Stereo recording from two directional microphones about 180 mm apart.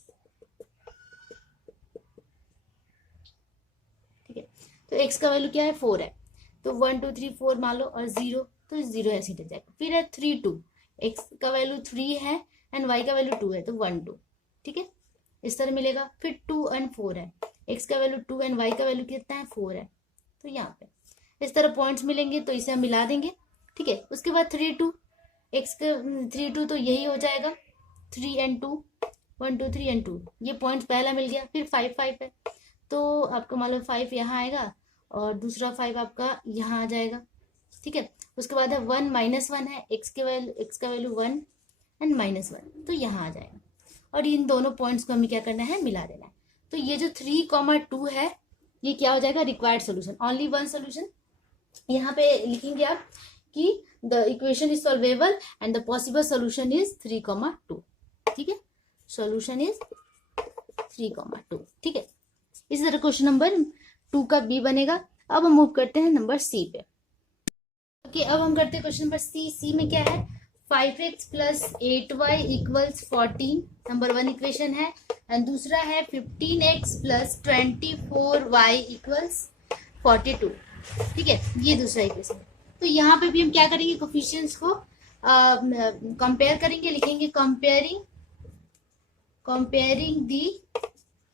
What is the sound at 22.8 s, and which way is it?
A woman's voice, 40° left (ahead or behind).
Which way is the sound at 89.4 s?
55° left (ahead or behind).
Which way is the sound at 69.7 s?
50° left (ahead or behind).